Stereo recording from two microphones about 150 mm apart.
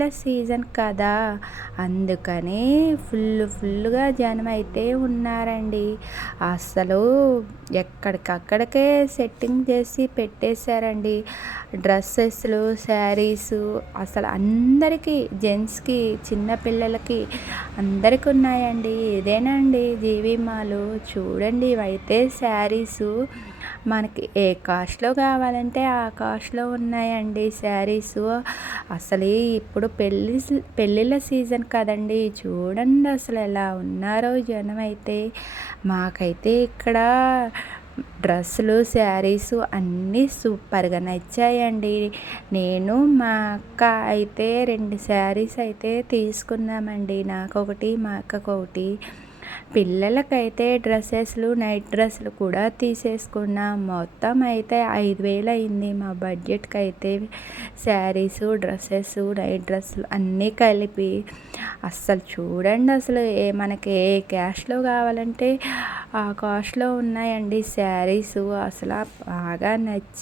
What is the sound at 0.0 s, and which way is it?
Speech, 15° right (ahead or behind).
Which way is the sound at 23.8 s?
15° right (ahead or behind).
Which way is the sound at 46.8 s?
15° right (ahead or behind).